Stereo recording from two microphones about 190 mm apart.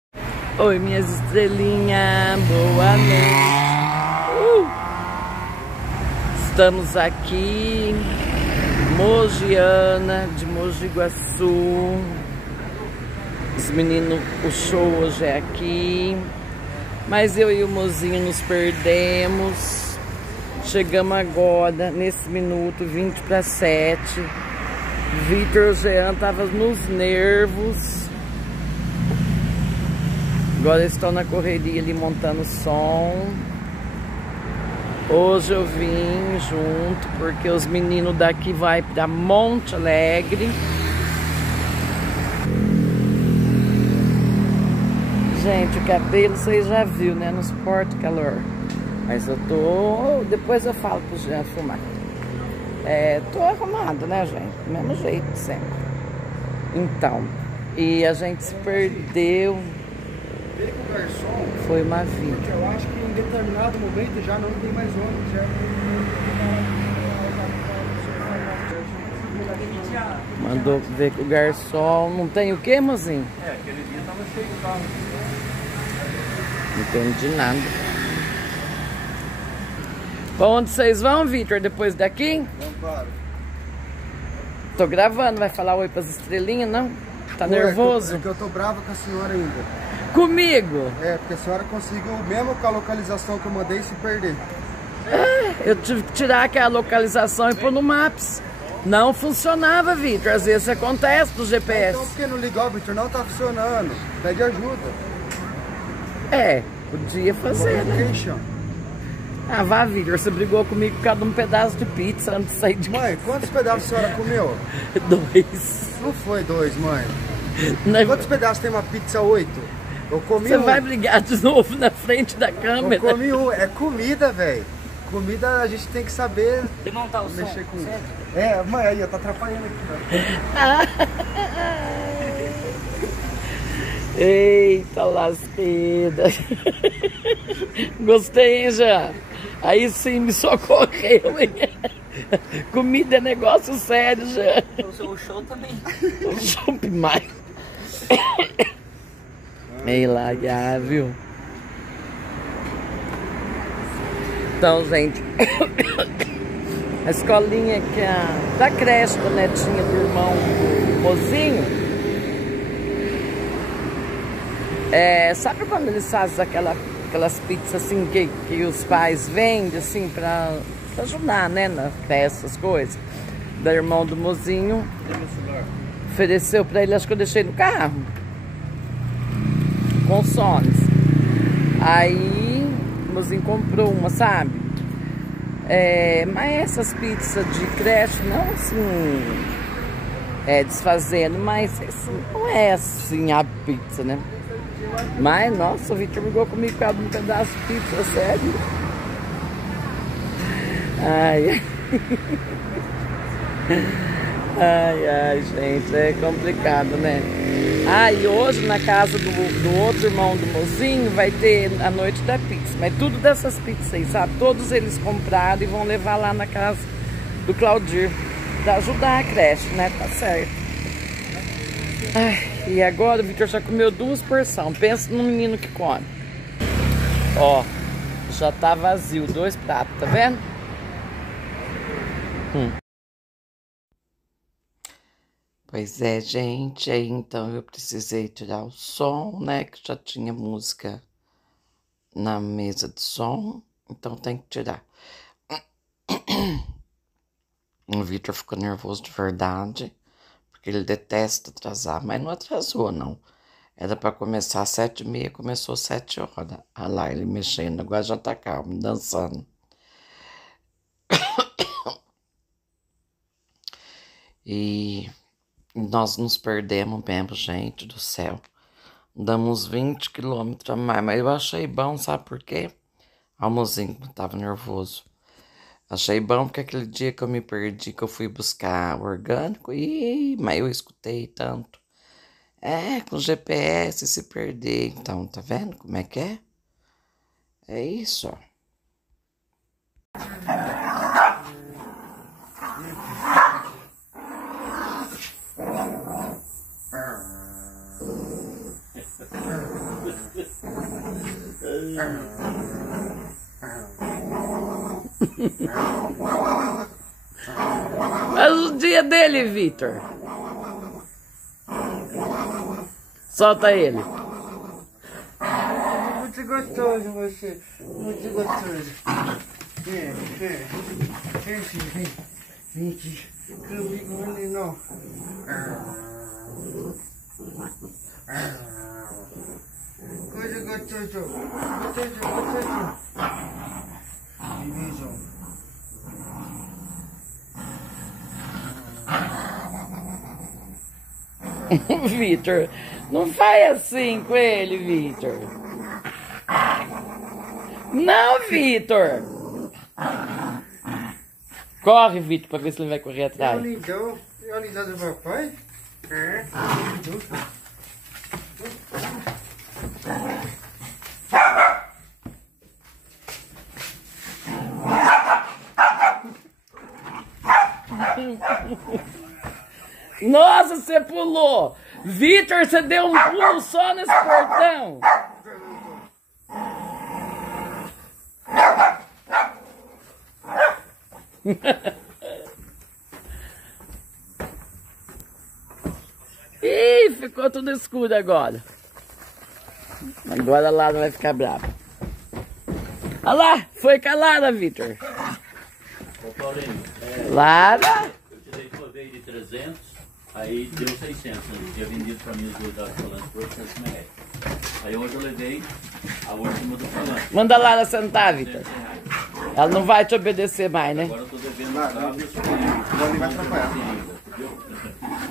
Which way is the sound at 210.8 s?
10° left (ahead or behind).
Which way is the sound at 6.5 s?
5° left (ahead or behind).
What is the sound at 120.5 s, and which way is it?
Speech, 5° left (ahead or behind).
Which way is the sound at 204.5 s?
10° left (ahead or behind).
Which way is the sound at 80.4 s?
5° left (ahead or behind).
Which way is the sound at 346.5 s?
Centre (ahead or behind).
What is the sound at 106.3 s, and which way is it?
Speech, 10° left (ahead or behind).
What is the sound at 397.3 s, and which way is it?
Speech, 5° left (ahead or behind).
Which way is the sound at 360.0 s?
Centre (ahead or behind).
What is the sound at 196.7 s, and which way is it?
Speech, 15° left (ahead or behind).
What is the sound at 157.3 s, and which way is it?
Speech, 15° left (ahead or behind).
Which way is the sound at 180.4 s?
10° left (ahead or behind).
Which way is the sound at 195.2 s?
15° left (ahead or behind).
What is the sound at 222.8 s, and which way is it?
Speech, 10° left (ahead or behind).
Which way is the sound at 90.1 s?
5° left (ahead or behind).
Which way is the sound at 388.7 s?
20° left (ahead or behind).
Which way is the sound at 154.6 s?
15° left (ahead or behind).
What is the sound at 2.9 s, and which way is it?
Speech, 60° left (ahead or behind).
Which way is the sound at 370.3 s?
5° left (ahead or behind).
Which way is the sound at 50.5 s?
10° left (ahead or behind).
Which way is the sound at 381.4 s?
5° left (ahead or behind).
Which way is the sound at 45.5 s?
5° left (ahead or behind).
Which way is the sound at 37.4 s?
5° left (ahead or behind).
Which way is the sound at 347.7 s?
Centre (ahead or behind).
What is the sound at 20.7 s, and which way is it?
Speech, 5° left (ahead or behind).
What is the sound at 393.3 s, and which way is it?
Speech, 5° left (ahead or behind).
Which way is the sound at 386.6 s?
5° right (ahead or behind).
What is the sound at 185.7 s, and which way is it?
Speech, 15° left (ahead or behind).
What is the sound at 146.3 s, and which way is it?
Speech, 5° left (ahead or behind).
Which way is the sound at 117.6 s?
5° left (ahead or behind).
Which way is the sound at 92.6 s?
5° left (ahead or behind).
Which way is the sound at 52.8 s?
5° left (ahead or behind).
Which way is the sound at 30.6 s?
10° left (ahead or behind).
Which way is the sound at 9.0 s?
5° left (ahead or behind).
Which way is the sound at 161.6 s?
65° left (ahead or behind).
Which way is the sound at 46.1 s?
5° left (ahead or behind).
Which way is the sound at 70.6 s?
10° left (ahead or behind).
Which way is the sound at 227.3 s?
Centre (ahead or behind).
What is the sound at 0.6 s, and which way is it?
Speech, 5° left (ahead or behind).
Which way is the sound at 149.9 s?
5° left (ahead or behind).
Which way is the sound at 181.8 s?
10° left (ahead or behind).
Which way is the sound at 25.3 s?
15° left (ahead or behind).